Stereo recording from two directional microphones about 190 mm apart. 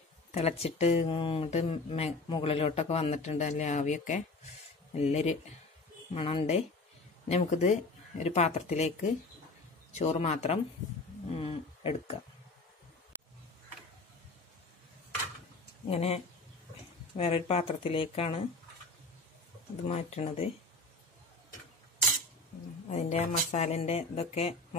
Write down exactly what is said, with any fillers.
തിളച്ചിട്ട് ഇങ്ങോട്ട് മുകളിലോട്ടൊക്കെ വന്നിട്ടുണ്ട്. നല്ല ആവിയൊക്കെ നല്ലൊരു മണമുണ്ട്. നമുക്കിത് ഒരു പാത്രത്തിലേക്ക് ചോറ് മാത്രം എടുക്കാം. ഇങ്ങനെ വേറൊരു പാത്രത്തിലേക്കാണ് ഇത് മാറ്റണത്. അതിൻ്റെ മസാലേൻ്റെ ഇതൊക്കെ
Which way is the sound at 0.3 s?
35° left (ahead or behind).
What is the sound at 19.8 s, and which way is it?
Speech, 35° left (ahead or behind).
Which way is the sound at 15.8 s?
35° left (ahead or behind).